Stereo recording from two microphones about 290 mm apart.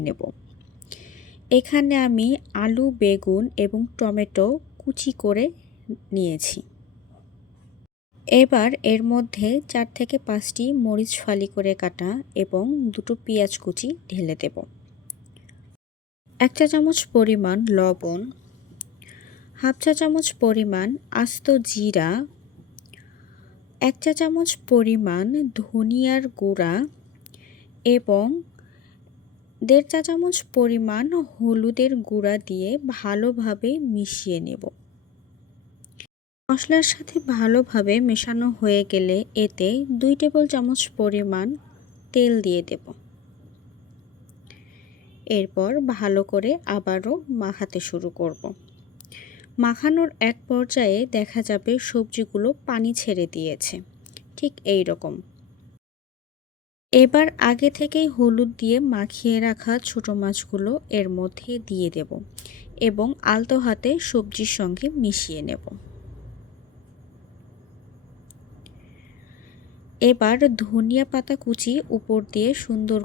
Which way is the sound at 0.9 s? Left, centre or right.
Left.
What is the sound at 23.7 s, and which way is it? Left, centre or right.
Speech, left.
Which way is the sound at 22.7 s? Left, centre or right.
Left.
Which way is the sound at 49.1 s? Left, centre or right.
Left.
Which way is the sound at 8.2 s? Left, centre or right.
Left.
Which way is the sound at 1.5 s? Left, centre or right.
Left.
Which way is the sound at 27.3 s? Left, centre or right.
Left.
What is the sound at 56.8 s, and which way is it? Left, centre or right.
Speech, left.